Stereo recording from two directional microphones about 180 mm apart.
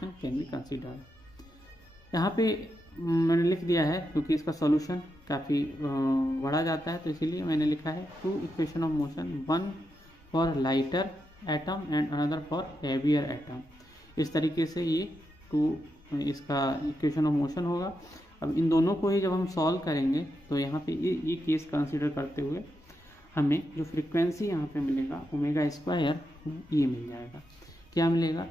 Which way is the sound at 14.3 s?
20° left (ahead or behind).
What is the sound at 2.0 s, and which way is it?
Speech, 20° left (ahead or behind).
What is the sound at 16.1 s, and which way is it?
Speech, 20° left (ahead or behind).